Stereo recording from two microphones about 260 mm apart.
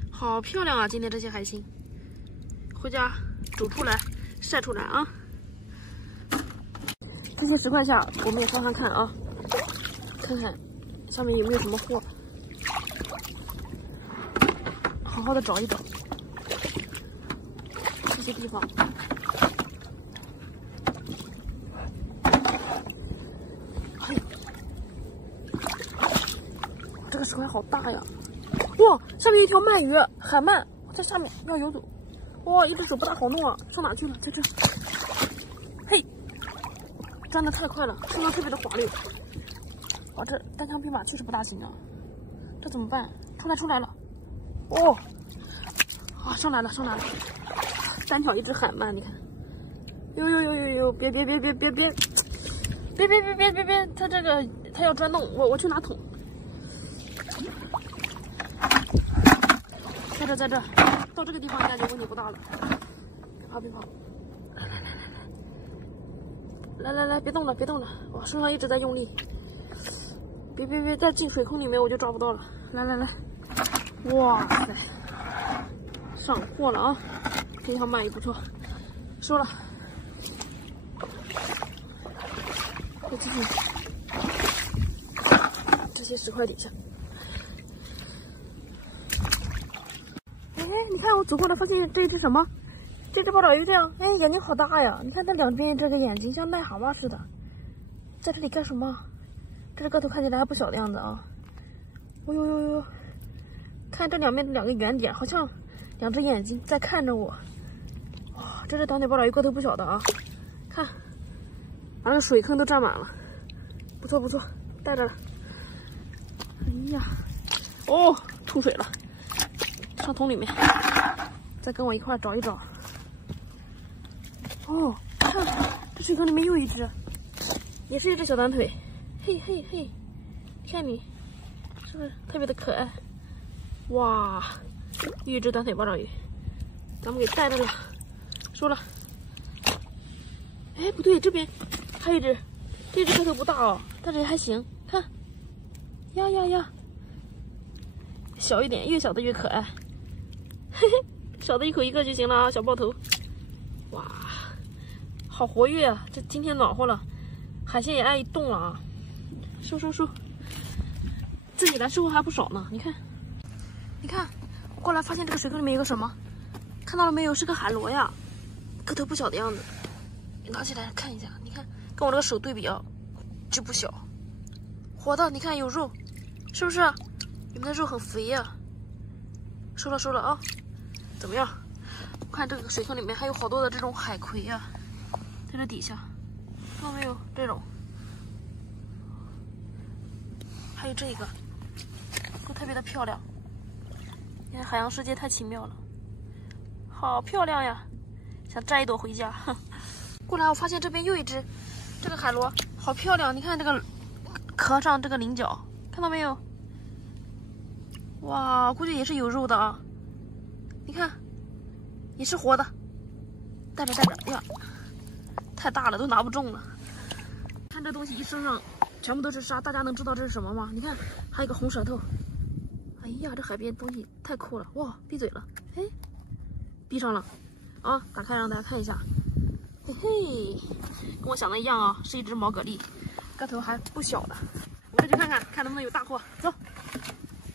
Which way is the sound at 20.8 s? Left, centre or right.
Centre.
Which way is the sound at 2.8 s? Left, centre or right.
Centre.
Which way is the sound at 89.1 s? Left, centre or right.
Centre.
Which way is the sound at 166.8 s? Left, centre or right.
Centre.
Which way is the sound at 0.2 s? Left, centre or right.
Centre.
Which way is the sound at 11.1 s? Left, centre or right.
Centre.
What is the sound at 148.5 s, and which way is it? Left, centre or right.
Speech, centre.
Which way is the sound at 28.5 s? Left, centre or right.
Centre.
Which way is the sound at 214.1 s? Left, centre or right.
Centre.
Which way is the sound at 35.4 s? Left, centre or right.
Centre.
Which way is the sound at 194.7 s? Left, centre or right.
Centre.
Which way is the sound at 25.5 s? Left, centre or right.
Centre.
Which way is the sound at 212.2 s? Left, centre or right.
Centre.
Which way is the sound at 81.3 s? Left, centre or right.
Centre.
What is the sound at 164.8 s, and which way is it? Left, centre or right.
Speech, centre.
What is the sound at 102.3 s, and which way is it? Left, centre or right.
Speech, centre.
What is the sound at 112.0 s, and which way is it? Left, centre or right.
A woman's voice, centre.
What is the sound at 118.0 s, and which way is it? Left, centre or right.
Speech, centre.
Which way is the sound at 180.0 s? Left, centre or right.
Centre.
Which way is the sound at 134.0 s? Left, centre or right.
Centre.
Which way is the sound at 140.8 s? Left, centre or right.
Centre.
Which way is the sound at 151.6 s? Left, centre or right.
Centre.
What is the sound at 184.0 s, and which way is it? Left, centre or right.
A woman's voice, centre.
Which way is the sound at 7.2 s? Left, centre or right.
Centre.